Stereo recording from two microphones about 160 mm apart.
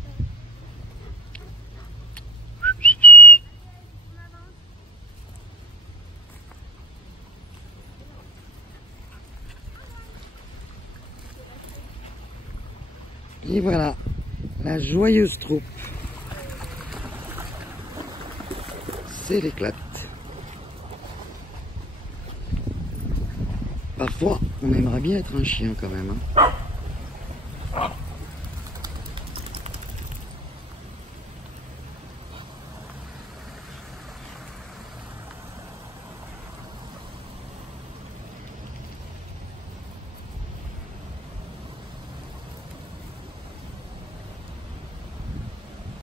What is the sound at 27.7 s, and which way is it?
Dog, 40° left (ahead or behind).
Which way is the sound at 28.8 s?
35° right (ahead or behind).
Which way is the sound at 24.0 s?
5° left (ahead or behind).